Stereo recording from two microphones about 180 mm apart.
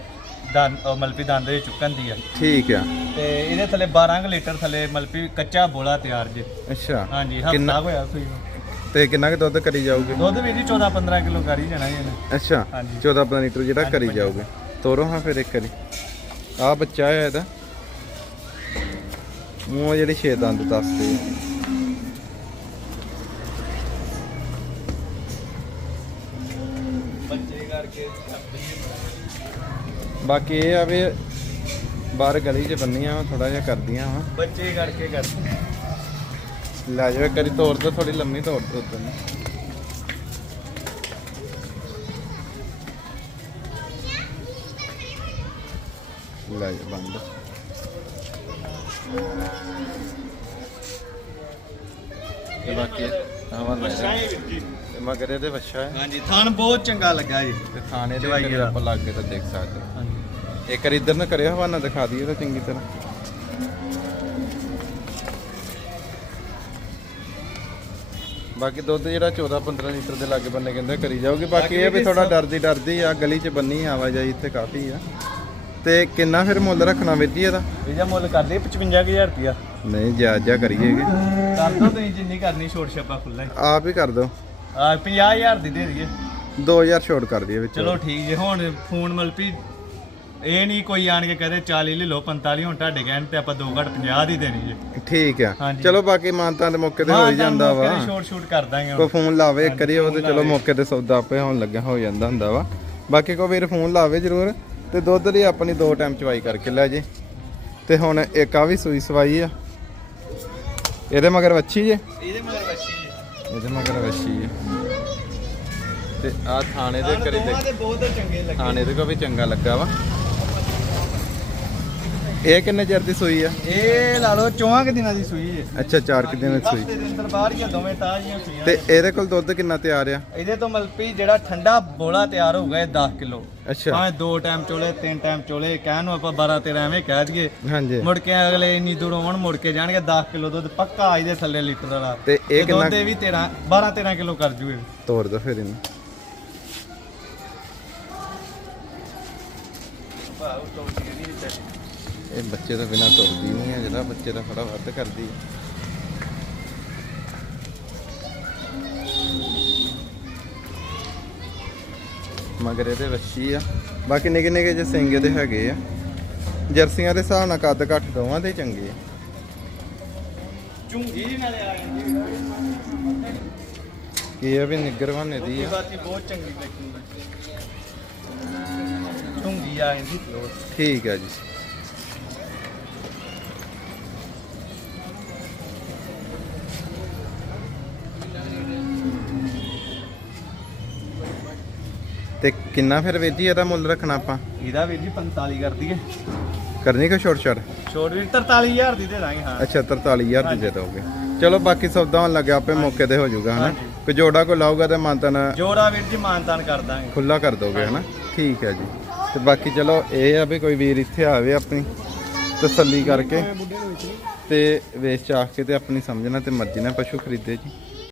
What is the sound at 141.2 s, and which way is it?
A man's voice, 35° left (ahead or behind).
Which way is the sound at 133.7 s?
10° left (ahead or behind).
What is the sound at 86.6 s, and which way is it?
Speech, 20° left (ahead or behind).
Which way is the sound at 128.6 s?
15° left (ahead or behind).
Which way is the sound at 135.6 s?
20° left (ahead or behind).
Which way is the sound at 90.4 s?
30° left (ahead or behind).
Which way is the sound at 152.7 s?
15° left (ahead or behind).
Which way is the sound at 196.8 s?
15° left (ahead or behind).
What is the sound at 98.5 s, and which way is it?
A man's voice, 25° left (ahead or behind).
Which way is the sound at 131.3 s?
15° left (ahead or behind).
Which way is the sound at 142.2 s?
10° left (ahead or behind).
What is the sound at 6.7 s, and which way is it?
Speech, 10° left (ahead or behind).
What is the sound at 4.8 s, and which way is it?
A man's voice, 20° left (ahead or behind).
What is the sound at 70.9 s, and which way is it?
Speech, 5° left (ahead or behind).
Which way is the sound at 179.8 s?
10° left (ahead or behind).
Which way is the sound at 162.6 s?
5° left (ahead or behind).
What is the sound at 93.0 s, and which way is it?
A man's voice, 25° left (ahead or behind).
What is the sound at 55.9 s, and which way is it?
A man's voice, 60° left (ahead or behind).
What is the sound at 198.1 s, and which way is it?
A man's voice, 25° left (ahead or behind).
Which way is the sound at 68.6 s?
5° left (ahead or behind).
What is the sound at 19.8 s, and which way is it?
Speech, 10° left (ahead or behind).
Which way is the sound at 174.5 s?
10° left (ahead or behind).